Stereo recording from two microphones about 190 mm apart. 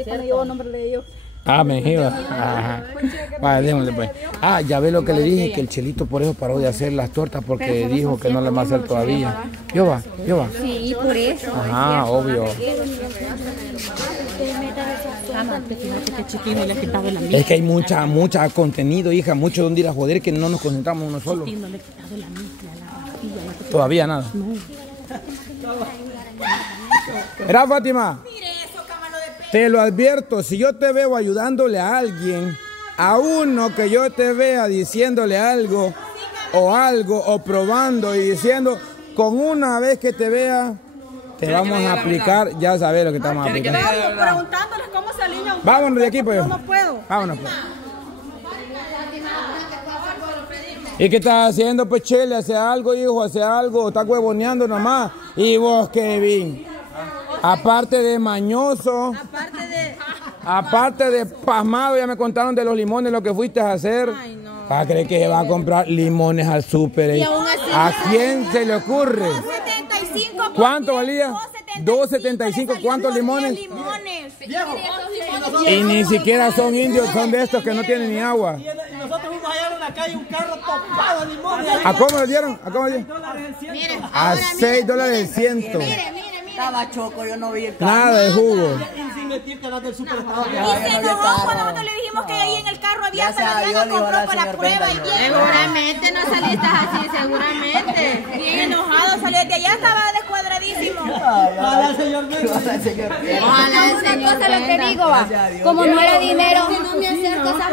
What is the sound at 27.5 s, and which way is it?
Speech, 20° left (ahead or behind).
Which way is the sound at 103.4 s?
75° left (ahead or behind).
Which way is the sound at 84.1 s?
15° left (ahead or behind).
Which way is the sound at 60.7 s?
15° left (ahead or behind).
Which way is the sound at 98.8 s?
20° right (ahead or behind).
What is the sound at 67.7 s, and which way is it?
Speech, centre (ahead or behind).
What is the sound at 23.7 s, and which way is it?
Speech, centre (ahead or behind).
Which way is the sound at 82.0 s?
20° left (ahead or behind).